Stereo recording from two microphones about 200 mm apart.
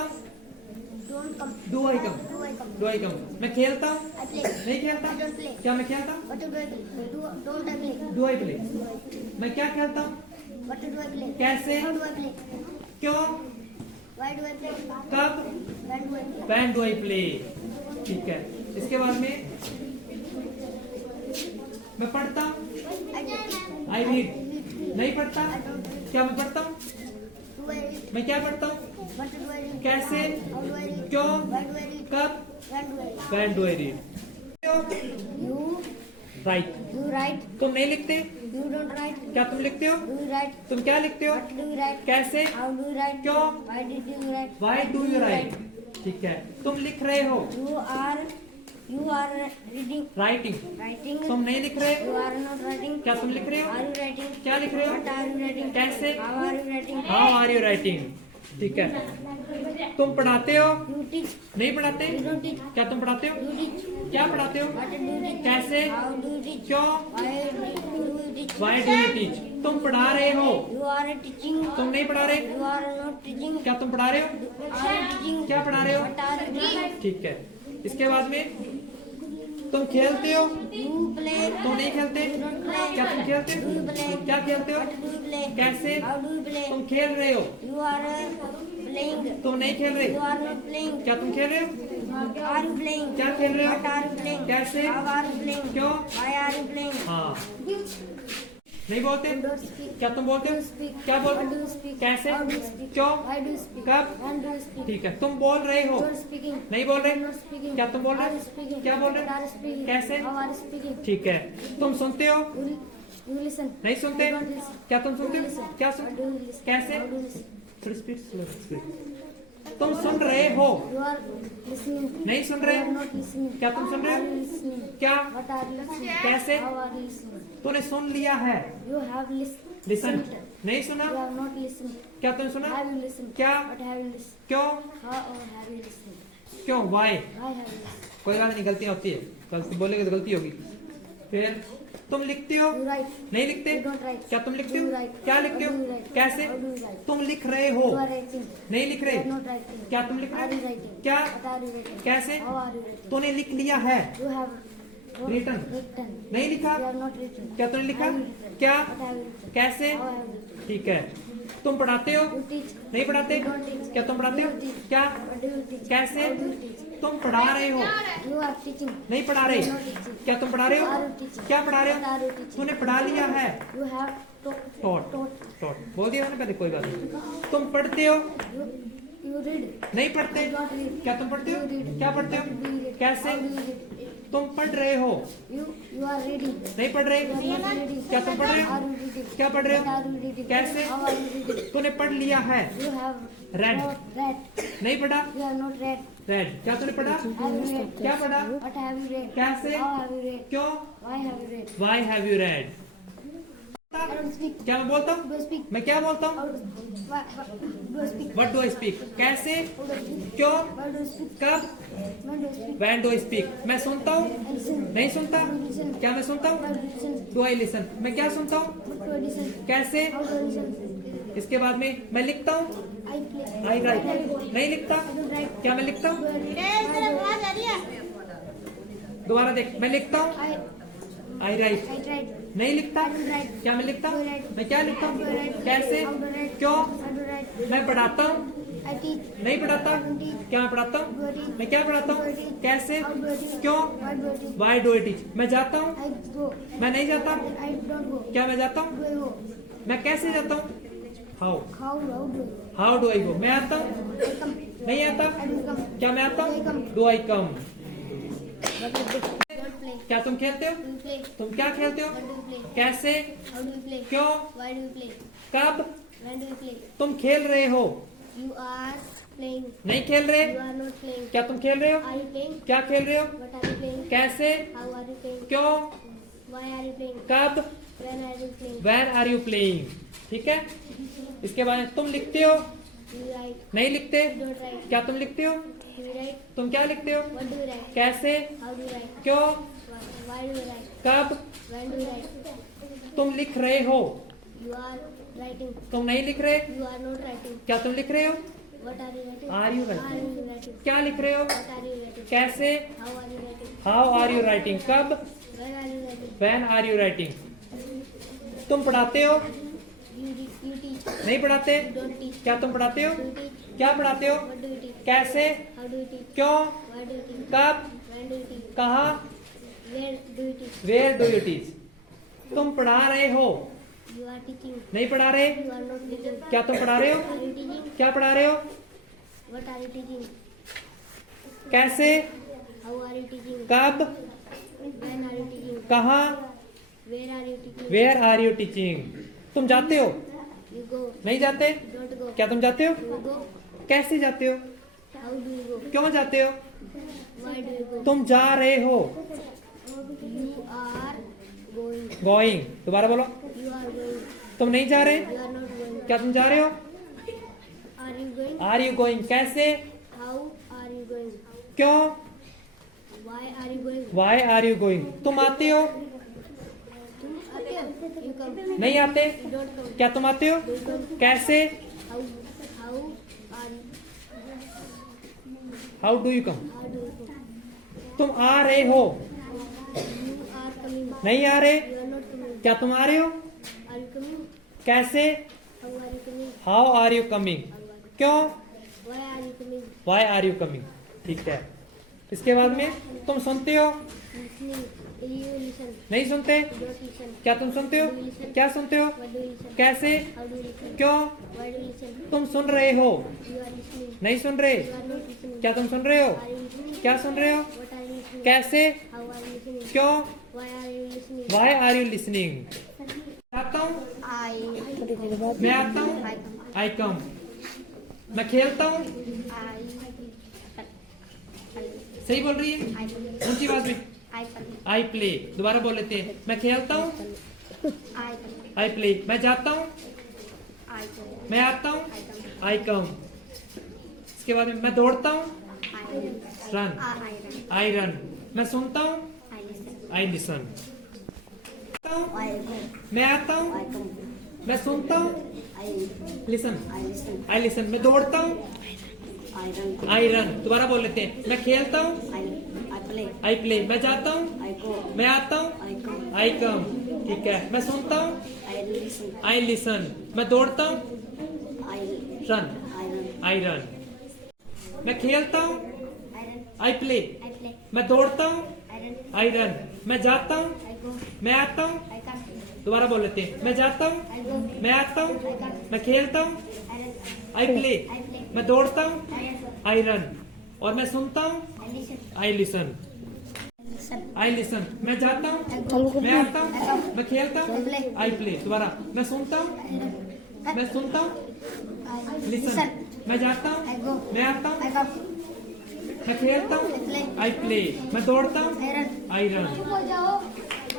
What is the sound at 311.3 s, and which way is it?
A woman's voice, 45° left (ahead or behind).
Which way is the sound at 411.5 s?
40° left (ahead or behind).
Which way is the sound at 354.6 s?
40° left (ahead or behind).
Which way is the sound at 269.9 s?
40° left (ahead or behind).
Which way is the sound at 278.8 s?
40° left (ahead or behind).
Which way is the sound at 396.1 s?
40° left (ahead or behind).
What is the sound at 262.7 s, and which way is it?
A woman's voice, 40° left (ahead or behind).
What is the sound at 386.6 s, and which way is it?
A man's voice, 30° left (ahead or behind).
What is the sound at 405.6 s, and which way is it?
A man's voice, 40° left (ahead or behind).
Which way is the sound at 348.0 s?
40° left (ahead or behind).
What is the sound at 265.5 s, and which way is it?
A woman's voice, 40° left (ahead or behind).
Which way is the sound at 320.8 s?
35° left (ahead or behind).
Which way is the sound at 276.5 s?
20° left (ahead or behind).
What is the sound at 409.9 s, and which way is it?
Speech, 40° left (ahead or behind).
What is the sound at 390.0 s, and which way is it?
A man's voice, 35° left (ahead or behind).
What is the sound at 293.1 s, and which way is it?
Speech, 40° left (ahead or behind).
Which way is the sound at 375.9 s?
45° left (ahead or behind).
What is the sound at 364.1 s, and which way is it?
Speech, 40° left (ahead or behind).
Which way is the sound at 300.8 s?
40° left (ahead or behind).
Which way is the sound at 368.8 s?
25° left (ahead or behind).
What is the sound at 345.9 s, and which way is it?
Speech, 40° left (ahead or behind).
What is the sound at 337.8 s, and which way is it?
Speech, 40° left (ahead or behind).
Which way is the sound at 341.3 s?
25° left (ahead or behind).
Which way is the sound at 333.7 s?
40° left (ahead or behind).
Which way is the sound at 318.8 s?
30° left (ahead or behind).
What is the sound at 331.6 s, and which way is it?
A woman's voice, 35° left (ahead or behind).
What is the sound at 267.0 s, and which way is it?
A woman's voice, 40° left (ahead or behind).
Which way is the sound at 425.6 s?
45° left (ahead or behind).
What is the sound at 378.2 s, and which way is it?
Speech, 45° left (ahead or behind).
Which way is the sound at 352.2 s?
40° left (ahead or behind).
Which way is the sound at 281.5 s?
35° left (ahead or behind).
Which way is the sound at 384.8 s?
35° left (ahead or behind).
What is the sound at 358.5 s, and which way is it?
Speech, 30° left (ahead or behind).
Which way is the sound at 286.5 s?
40° left (ahead or behind).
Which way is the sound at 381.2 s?
35° left (ahead or behind).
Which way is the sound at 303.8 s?
40° left (ahead or behind).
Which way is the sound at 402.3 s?
45° left (ahead or behind).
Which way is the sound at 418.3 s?
40° left (ahead or behind).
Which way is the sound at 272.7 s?
40° left (ahead or behind).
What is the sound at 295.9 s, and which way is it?
A woman's voice, 40° left (ahead or behind).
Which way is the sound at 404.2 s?
40° left (ahead or behind).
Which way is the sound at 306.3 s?
40° left (ahead or behind).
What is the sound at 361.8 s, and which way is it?
Speech, 40° left (ahead or behind).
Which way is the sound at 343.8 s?
45° left (ahead or behind).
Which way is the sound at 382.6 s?
40° left (ahead or behind).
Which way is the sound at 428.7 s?
40° left (ahead or behind).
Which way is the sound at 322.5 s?
40° left (ahead or behind).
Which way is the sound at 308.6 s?
35° left (ahead or behind).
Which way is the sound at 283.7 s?
45° left (ahead or behind).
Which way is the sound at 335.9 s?
40° left (ahead or behind).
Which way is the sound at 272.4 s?
25° left (ahead or behind).